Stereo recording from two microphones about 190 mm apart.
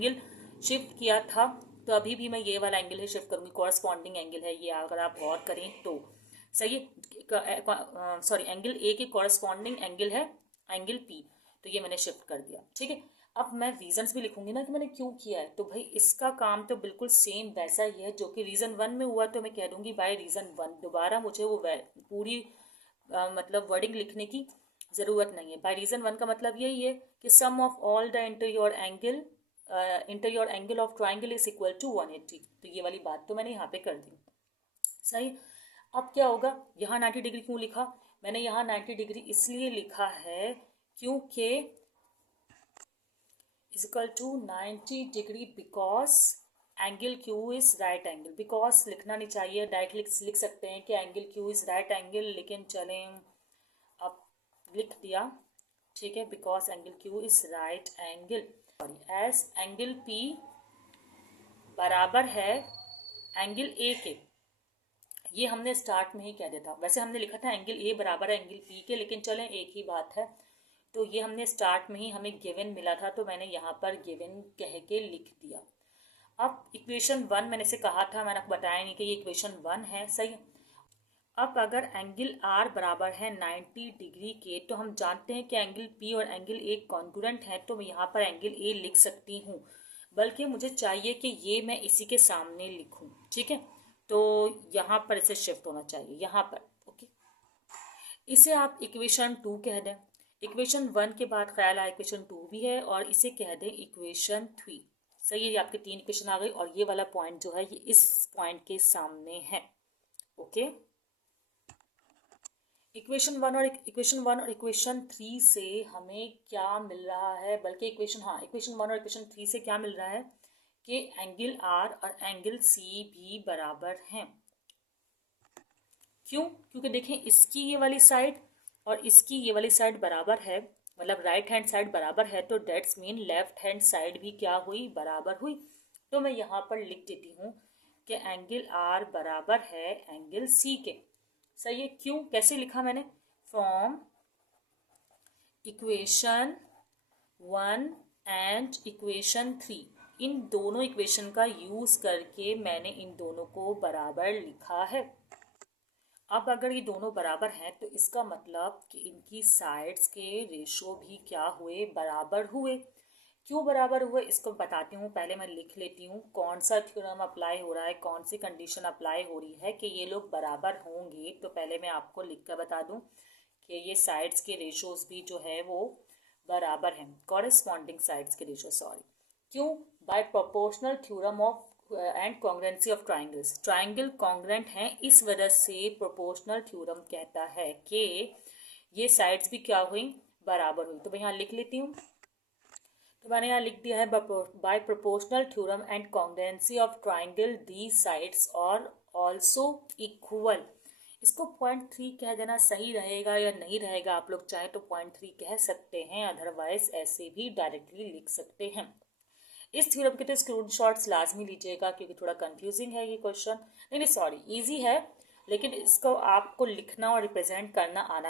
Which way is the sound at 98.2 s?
40° left (ahead or behind).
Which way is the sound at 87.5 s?
40° left (ahead or behind).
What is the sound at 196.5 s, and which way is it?
A woman's voice, 35° left (ahead or behind).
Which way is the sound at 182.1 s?
35° left (ahead or behind).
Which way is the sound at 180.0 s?
30° left (ahead or behind).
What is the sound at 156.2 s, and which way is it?
Speech, 45° left (ahead or behind).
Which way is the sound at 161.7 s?
35° left (ahead or behind).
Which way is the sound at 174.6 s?
40° left (ahead or behind).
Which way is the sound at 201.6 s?
55° left (ahead or behind).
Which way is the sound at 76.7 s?
35° left (ahead or behind).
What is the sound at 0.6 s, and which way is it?
A woman's voice, 35° left (ahead or behind).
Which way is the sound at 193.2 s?
35° left (ahead or behind).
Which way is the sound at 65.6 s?
30° left (ahead or behind).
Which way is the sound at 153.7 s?
45° left (ahead or behind).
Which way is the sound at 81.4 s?
40° left (ahead or behind).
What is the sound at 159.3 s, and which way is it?
Speech, 45° left (ahead or behind).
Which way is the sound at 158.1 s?
35° left (ahead or behind).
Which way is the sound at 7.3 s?
45° left (ahead or behind).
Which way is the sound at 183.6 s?
45° left (ahead or behind).